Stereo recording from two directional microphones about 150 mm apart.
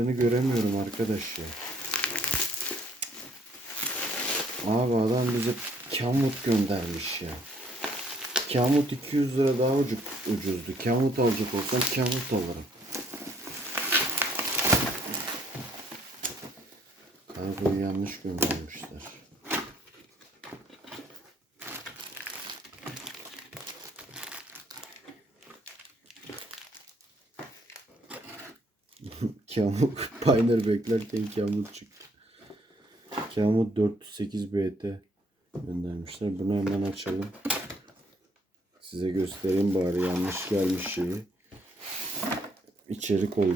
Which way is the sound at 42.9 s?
50° right (ahead or behind).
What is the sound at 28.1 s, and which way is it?
Dog, 10° right (ahead or behind).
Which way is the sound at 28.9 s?
40° right (ahead or behind).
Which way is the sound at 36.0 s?
35° right (ahead or behind).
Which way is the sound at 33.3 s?
35° right (ahead or behind).